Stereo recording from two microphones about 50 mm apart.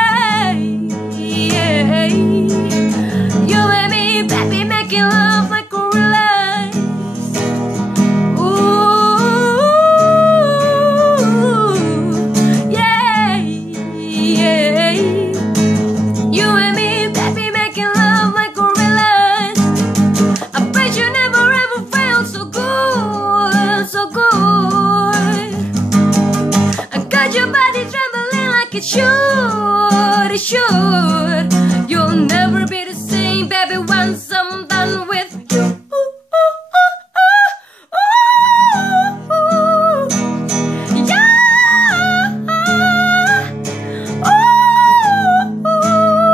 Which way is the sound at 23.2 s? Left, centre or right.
Left.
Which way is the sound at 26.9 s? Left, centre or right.
Left.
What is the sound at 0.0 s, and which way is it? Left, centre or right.
Music, left.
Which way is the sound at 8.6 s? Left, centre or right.
Left.